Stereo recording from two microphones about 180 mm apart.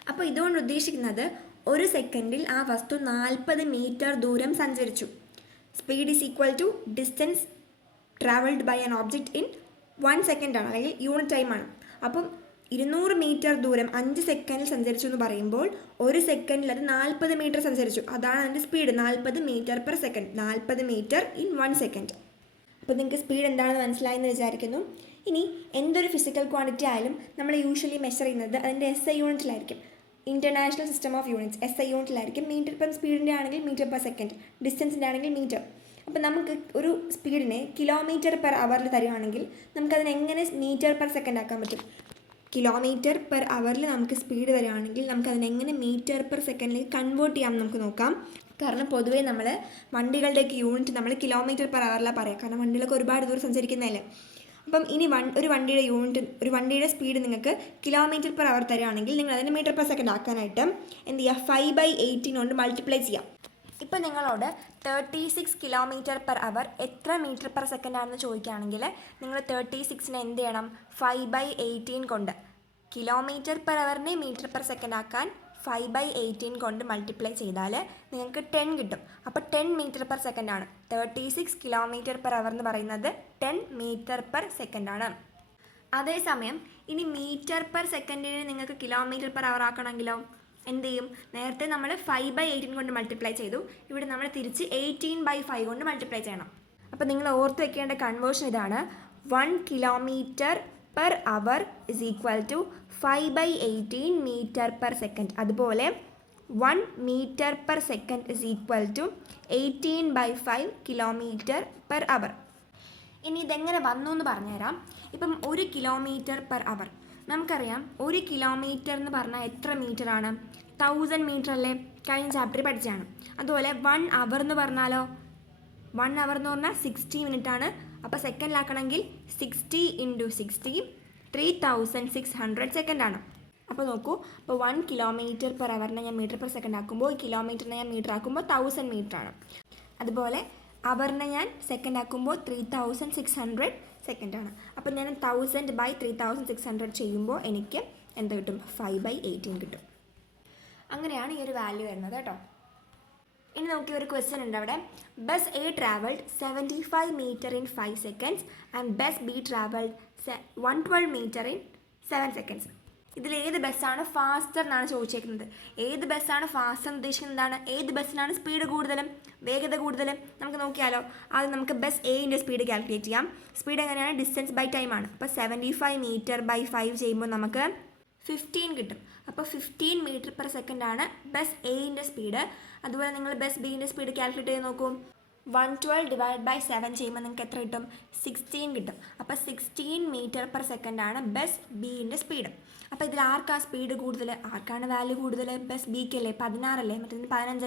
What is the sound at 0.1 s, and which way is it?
A woman's voice, 60° left (ahead or behind).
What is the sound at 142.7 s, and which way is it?
A woman's voice, 20° left (ahead or behind).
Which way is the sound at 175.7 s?
15° left (ahead or behind).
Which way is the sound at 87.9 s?
15° left (ahead or behind).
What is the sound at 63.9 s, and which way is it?
A woman's voice, 20° left (ahead or behind).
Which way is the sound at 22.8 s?
35° left (ahead or behind).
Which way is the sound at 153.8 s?
15° left (ahead or behind).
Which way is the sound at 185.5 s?
40° left (ahead or behind).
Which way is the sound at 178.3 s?
25° left (ahead or behind).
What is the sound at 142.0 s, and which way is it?
Speech, 5° left (ahead or behind).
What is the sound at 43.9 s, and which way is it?
A woman's voice, 50° left (ahead or behind).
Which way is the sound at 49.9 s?
65° left (ahead or behind).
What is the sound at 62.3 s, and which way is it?
A woman's voice, 55° left (ahead or behind).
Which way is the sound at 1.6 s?
60° left (ahead or behind).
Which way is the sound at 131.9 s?
15° left (ahead or behind).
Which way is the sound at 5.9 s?
60° left (ahead or behind).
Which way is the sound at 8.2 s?
60° left (ahead or behind).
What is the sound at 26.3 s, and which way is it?
A woman's voice, 45° left (ahead or behind).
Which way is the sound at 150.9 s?
15° left (ahead or behind).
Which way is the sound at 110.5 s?
20° left (ahead or behind).